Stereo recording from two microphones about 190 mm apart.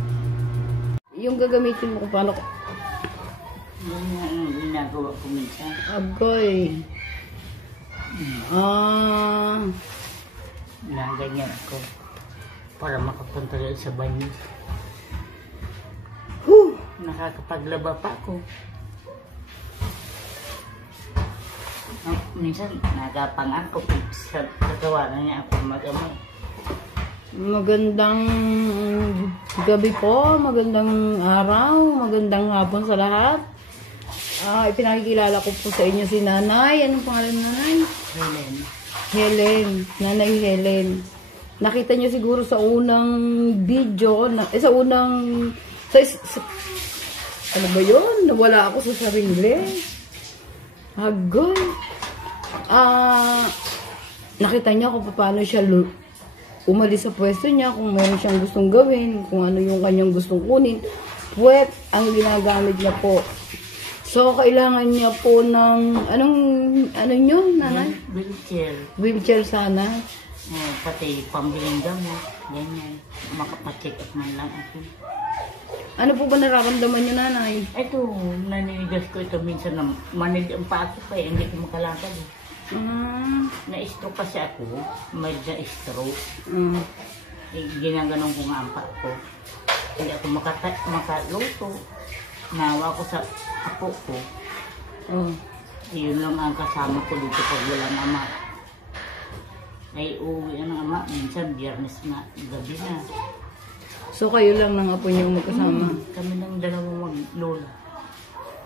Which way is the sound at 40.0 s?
40° left (ahead or behind).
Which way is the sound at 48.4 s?
50° left (ahead or behind).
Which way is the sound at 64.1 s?
40° left (ahead or behind).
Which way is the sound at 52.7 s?
40° left (ahead or behind).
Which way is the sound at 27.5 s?
40° left (ahead or behind).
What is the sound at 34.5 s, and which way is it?
Speech, 35° left (ahead or behind).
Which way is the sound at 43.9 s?
35° left (ahead or behind).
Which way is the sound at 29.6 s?
35° left (ahead or behind).